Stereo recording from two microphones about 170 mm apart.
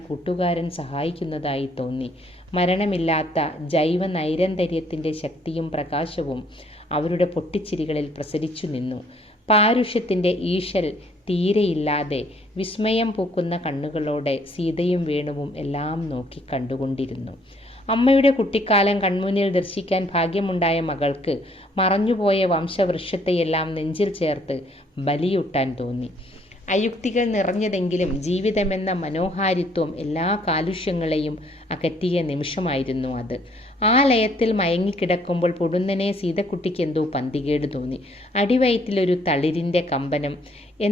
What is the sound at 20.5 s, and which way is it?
A woman's voice, 35° left (ahead or behind).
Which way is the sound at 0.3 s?
35° left (ahead or behind).